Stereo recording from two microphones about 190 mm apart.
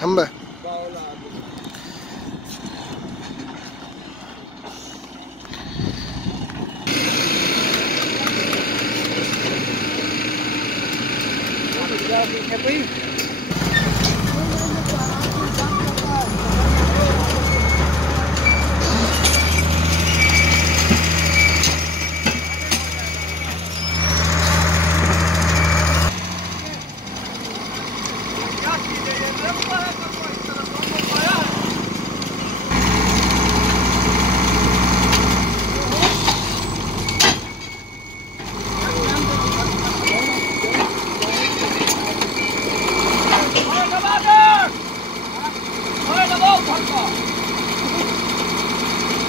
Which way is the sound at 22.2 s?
45° right (ahead or behind).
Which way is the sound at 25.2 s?
Centre (ahead or behind).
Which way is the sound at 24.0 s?
20° right (ahead or behind).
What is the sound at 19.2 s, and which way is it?
Vehicle, 30° right (ahead or behind).